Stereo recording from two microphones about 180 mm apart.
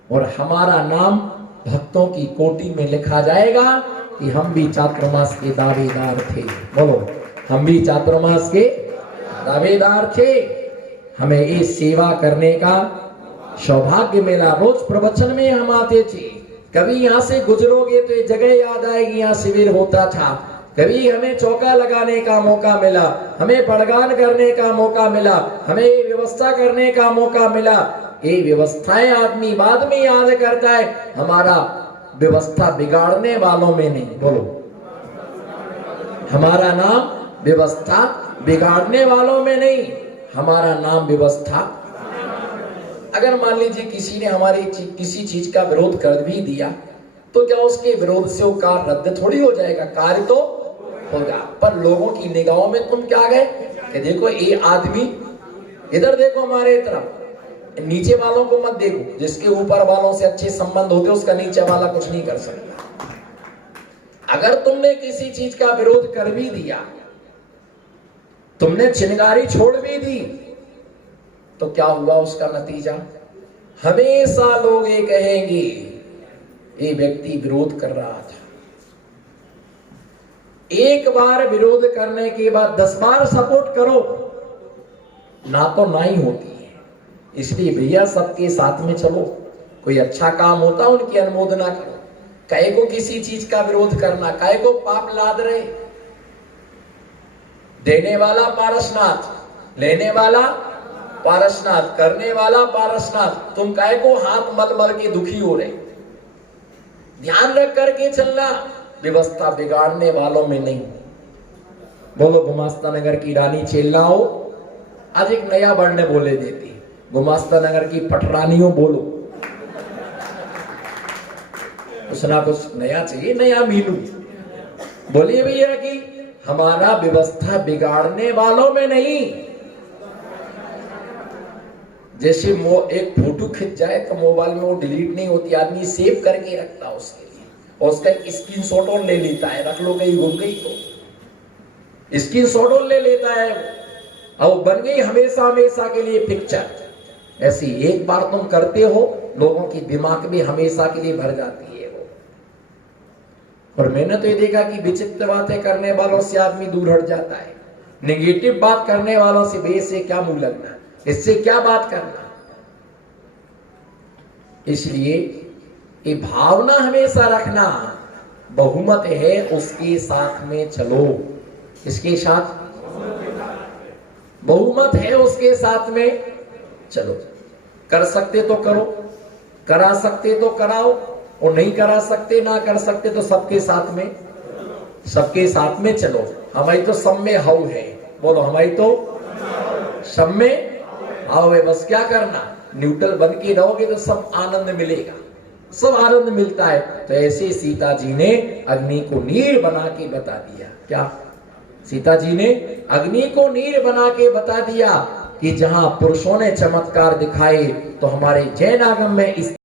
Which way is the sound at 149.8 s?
50° left (ahead or behind).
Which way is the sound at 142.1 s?
50° left (ahead or behind).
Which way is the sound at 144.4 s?
50° left (ahead or behind).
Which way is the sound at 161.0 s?
50° left (ahead or behind).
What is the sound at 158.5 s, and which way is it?
A man's voice, 45° left (ahead or behind).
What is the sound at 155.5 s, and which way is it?
A man's voice, 45° left (ahead or behind).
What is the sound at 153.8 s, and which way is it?
A man's voice, 45° left (ahead or behind).